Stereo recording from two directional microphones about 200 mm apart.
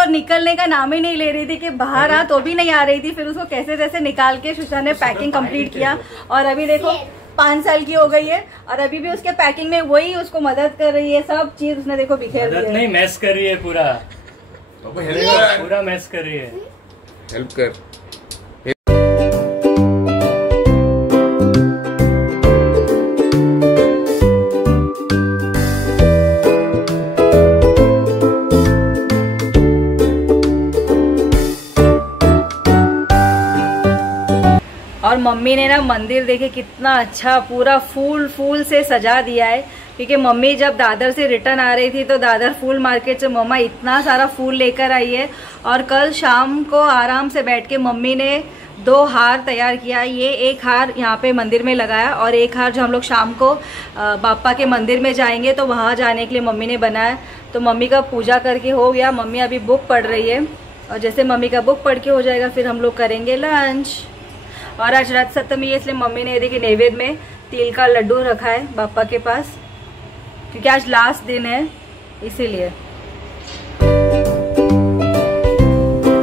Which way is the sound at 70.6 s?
10° left (ahead or behind).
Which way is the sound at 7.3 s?
20° right (ahead or behind).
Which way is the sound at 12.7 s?
55° left (ahead or behind).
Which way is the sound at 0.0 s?
5° left (ahead or behind).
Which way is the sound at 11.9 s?
15° right (ahead or behind).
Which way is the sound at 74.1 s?
5° left (ahead or behind).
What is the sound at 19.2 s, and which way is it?
Music, 5° left (ahead or behind).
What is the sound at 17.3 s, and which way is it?
Speech, 55° left (ahead or behind).